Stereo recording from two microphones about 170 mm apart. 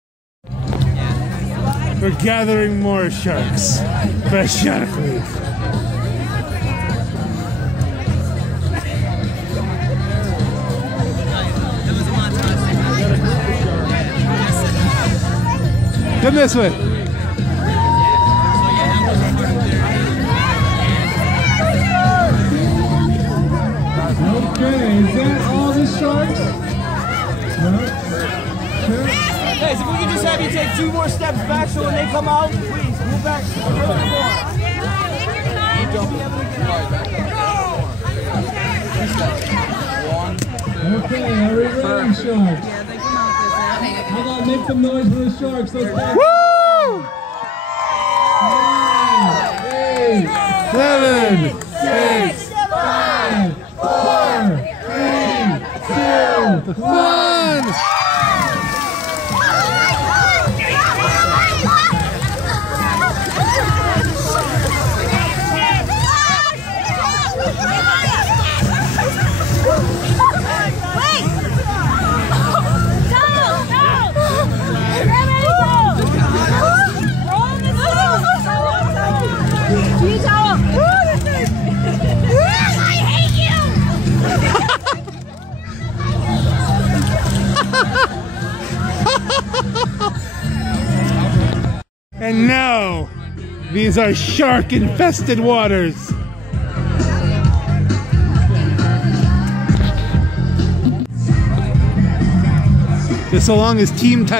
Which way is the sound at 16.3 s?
10° left (ahead or behind).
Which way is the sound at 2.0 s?
20° left (ahead or behind).